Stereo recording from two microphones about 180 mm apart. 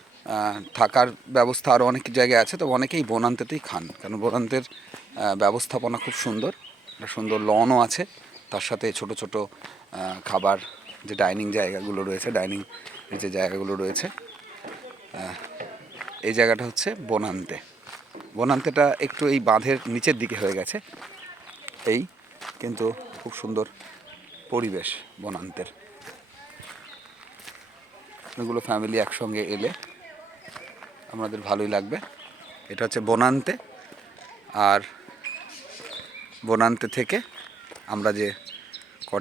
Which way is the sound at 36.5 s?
Centre (ahead or behind).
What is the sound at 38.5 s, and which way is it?
Bird, 65° left (ahead or behind).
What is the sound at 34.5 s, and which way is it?
A man's voice, centre (ahead or behind).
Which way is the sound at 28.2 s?
10° right (ahead or behind).